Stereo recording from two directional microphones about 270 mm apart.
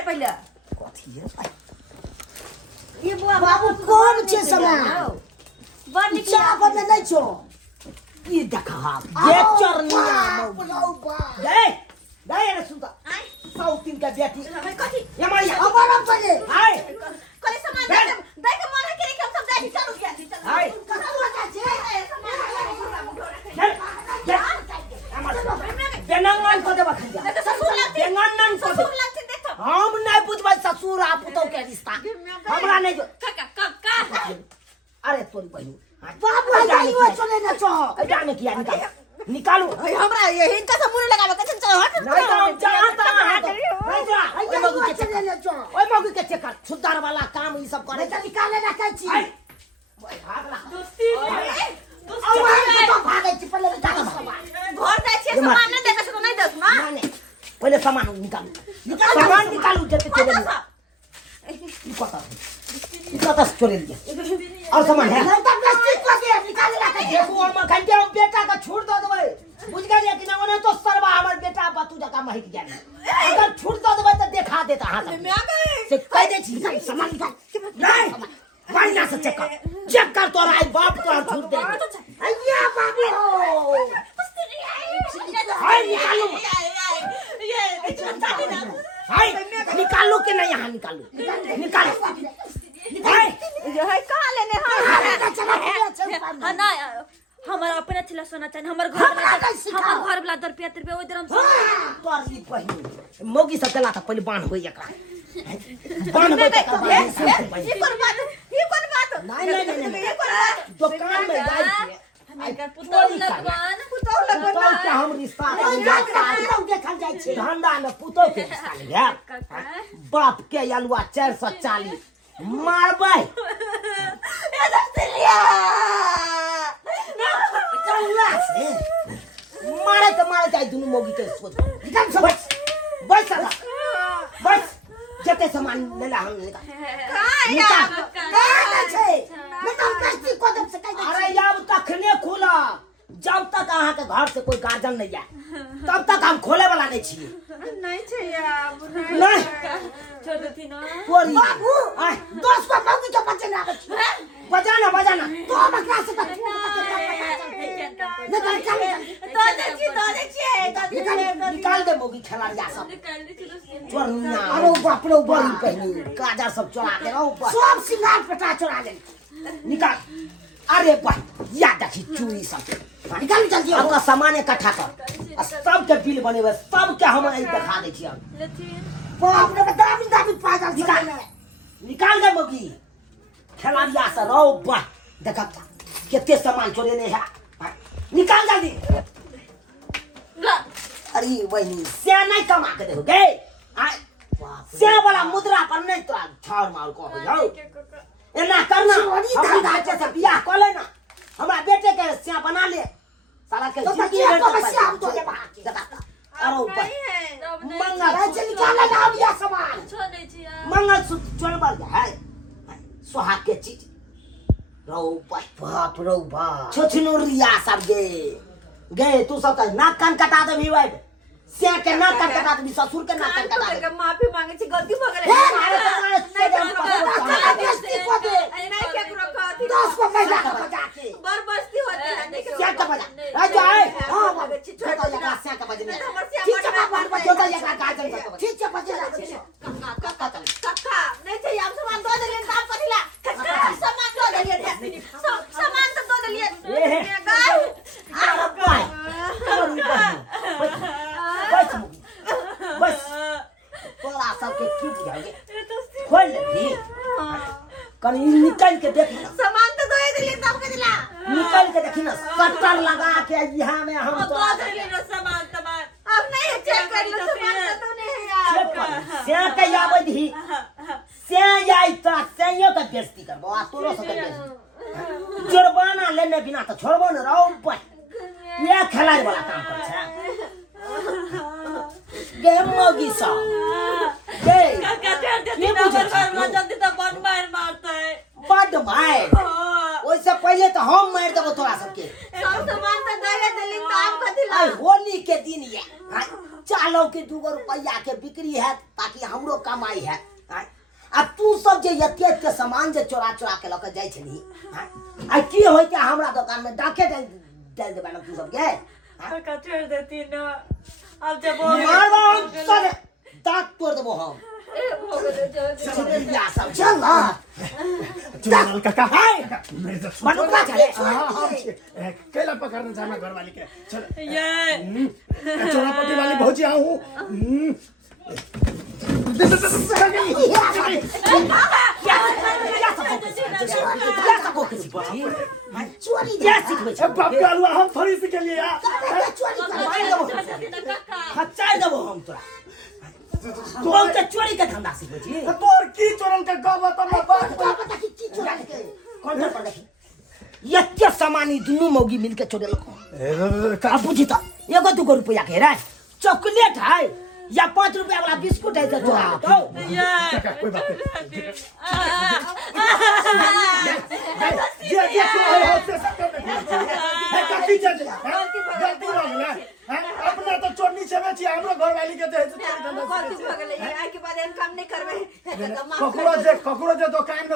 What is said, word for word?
पहिले कथि ये बुआ बाबू कोन छे समय बड़ चाप में नहीं छो ये देखा ये चरनिया दे दे रे सुता आई साउथिन का बेटी कथि यमा हमारा पजे हाय कले सामान दे दे के मारे के हम सब जाई चलो क्या चलो हाय कथा लगा छे बेनंगन को देबा खंजा ससुर लगती बेनंगन को ससुर लगती देखो हम नहीं बुझबा ससुर आ पुतो के रिश्ता हमरा नहीं जो काका काका अरे तोरी बहिनी बाबू जानी वो चले ना चो जाने किया निकाल निकालो हमरा यही इनका सब मुंह लगावे कैसे चलो हट नहीं तो जाता हट नहीं जा ओए मगु के चले ना चो ओए मगु के चक्कर सुधार वाला काम ई सब करे त निकाले ना कहै छी ओए भागला दोस्ती दोस्ती तो भागे छी पहले जा घर जाय छी सामान नहीं देखे तो नहीं दस ना नहीं पहले सामान निकाल निकाल सामान निकालू जते चले ई पता ई पता चले लिया और सामान है नहीं तो प्लास्टिक को दे निकाल ला के देखो और मैं घंटे हम बेटा का छोड़ दो दबे बुझ गए कि ना ओने तो सरवा हमर बेटा बातू जका महक जानी अगर छोड़ दो दबे तो दिखा देता हां से कह दे छी सामान निकाल नहीं बढ़िया से चेक कर चेक कर तोरा आई बाप तो झूठ दे अय्या बाबू हाय निकालो ये हाय निकालो के नहीं यहां निकालो निकालो हाय जो है कहां लेने हां ना हमारा अपने थिला सोना चाहिए हमर घर में हमर घर वाला दर पे रुपया ओइ दरम तोरी पहिनी मोगी सब चला त पहिले बाण होई एकरा बाण होई त ये कोन बात ये कोन बात नहीं नहीं नहीं ये कोन दुकान में जाई के हमें पुतौ लगवान पुतौ लगवान के हम रिश्ता पुतौ के खा जाई छे धंधा में पुतौ के रिश्ता ले बाप के अलुआ चार सौ चालीस मारबै ए दस्तलिया कल्ला से मारे तो मारे जाई दुनु मोगी के सोच निकाल सब बस बस साला बस जते सामान लेला हम निकाल निकाल का छे निकाल प्लास्टिक को दम से कह अरे यार तखने खोला जब तक अहाँ के घर से कोई गार्जियन नहीं जाए तब तक हम खोले वाला नहीं छी नहीं छे यार नहीं छोड़ देती ना बाबू दस को बाबू के बच्चे ना बजाना बजाना तो बकरा से कर निकाल चल तो देखी तो देखी निकाल दे मोगी खेला जा सब निकाल दे चोरना अरे बाप रे बड़ी पहनी काजा सब चोरा के ऊपर सब सिंगार पटा चोरा ले निकाल अरे भाई याद रखी चोरी सब निकाल जल्दी आपका सामान इकट्ठा कर सब के बिल बने हुए सब के हम दिखा दे छी हम बाप रे दामी दामी पागल निकाल निकाल दे मोगी खेलाड़िया से रहो बा देखा कितने सामान चोरे ने है निकाल जल्दी अरे वहिनी स्या नाही कमा के देखो गे आय स्या वाला मुद्रा पर नहीं तो ठार मार को हो जाओ ए ना करना हम बच्चे से बियाह कर लेना हमरा बेटे के स्या बना ले साला के जिंदगी में तो स्या हम तो के बात अरे ऊपर मंगल से निकाल ना बियाह सामान छोड़े छी मंगल सूत्र चोर बार है सुहाग के चीज रो बाप बाप रो बाप छोछनो रिया सब गे गे तू सब नाक कान कटा दे भी वाइट से के नाक कान कटा दे ससुर के नाक कान कटा दे माफी मांगे छी गलती हो गेले मारे से बेइज्जती को दे नहीं के रखा थी दस को पैसा का बजा के बरबस्ती होती है नहीं के क्या बजा आ जाए हां मांगे छी छोटा जगह से का बजने ठीक है बात बात छोटा जगह का चल सकता ठीक है बजा काका काका काका नहीं चाहिए आप सामान दो दे लेन आप कथिला कच्चा सामान दो दे लेन सामान तो दो दे लेन गाय अरे गाय बस बस तोरा सबके की बुझाइए खोल ले कनी निकल के देख सामान तो दे दे ले तब के दिला निकल के देखी ना कट्टर लगा के यहां में हम तो दे ले सामान तमाम अब नहीं चेक कर लो सामान तो नहीं है यार से के आवे दी से आई तो सेयो का बेइज्जती करबो आ तोरो सब के बेइज्जती जुर्माना लेने बिना तो छोड़बो न रहो ऊपर ये खिलाड़ी वाला काम कर छ गेम मोगी सा गे काका ये बुझर मार जल्दी तो बन मार मारता है बड मार ओइसे पहले तो हम मार देबो तोरा सब के सब सामान तो दे देली काम कथिला होली के दिन ये चालो के दो रुपया के बिक्री है ताकि हमरो कमाई है अब तू सब जे यते के सामान जे चोरा चोरा के लके जाय छनी आ की होय के हमरा दुकान में डाके डाल देबा न तू सब के काका छोड़ देती ना अब जब मारबो सब दांत तोड़ देबो हम ए हो गेले जल्दी या सब चल ना चल काका हाय मनु का चले केला पकड़ना जाना घर वाली के चल ये चोरापटी वाली भौजी आऊं चोरी जैसी बाप का अलवा हम थोड़ी सी के लिए यार चोरी खच्चाई देबो हम तोरा तोर के चोरी के धंधा सीख छी तोर की चोरन के गब त म बात का पता की चीज चोरा के काउंटर पर देखी यत्ते सामानी दुनु मौगी मिलके चोरेल का बुझी त एगो दुगो रुपया के रे चॉकलेट है या पाँच रुपया वाला बिस्कुट है तो तो ये कोई बात नहीं ये ये हो से सब है काफी चल गलती गलती हो गया है अपना तो चोर नीचे में छी हमरो घर वाली के दे गलती हो गेलै आई के बाद हम काम नहीं करबे ककरो जे ककरो जे दुकान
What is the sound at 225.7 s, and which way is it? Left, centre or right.
Speech, centre.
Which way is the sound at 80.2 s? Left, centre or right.
Left.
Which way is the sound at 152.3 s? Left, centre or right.
Centre.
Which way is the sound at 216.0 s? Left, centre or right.
Centre.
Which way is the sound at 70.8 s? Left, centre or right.
Centre.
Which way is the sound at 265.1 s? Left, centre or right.
Centre.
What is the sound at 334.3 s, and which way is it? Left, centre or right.
Chuckle, centre.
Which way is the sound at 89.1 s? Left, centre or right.
Left.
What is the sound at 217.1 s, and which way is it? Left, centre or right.
Speech, centre.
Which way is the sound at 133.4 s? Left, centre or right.
Centre.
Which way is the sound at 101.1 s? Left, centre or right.
Right.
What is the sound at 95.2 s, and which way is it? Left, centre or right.
Snicker, centre.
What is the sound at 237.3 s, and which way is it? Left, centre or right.
Speech, centre.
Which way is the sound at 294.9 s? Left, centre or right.
Centre.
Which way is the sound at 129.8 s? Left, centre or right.
Centre.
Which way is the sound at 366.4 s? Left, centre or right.
Centre.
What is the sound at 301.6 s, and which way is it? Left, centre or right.
Speech, centre.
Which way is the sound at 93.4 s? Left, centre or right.
Centre.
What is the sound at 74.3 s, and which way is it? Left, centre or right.
Speech, centre.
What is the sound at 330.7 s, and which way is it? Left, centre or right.
Chatter, centre.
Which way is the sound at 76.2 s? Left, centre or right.
Centre.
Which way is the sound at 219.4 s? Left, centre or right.
Centre.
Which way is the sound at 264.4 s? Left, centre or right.
Centre.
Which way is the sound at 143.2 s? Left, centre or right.
Centre.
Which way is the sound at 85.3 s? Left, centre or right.
Centre.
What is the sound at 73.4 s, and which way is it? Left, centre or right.
Speech, centre.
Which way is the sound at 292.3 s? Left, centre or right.
Centre.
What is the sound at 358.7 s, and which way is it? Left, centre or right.
Speech, left.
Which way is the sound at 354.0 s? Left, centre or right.
Centre.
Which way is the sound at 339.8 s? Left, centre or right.
Centre.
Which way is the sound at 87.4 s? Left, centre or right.
Centre.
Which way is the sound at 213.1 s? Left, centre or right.
Centre.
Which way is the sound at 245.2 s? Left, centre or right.
Centre.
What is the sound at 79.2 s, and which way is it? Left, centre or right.
Speech, centre.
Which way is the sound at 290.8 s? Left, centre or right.
Centre.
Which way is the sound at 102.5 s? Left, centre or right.
Centre.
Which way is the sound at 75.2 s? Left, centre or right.
Centre.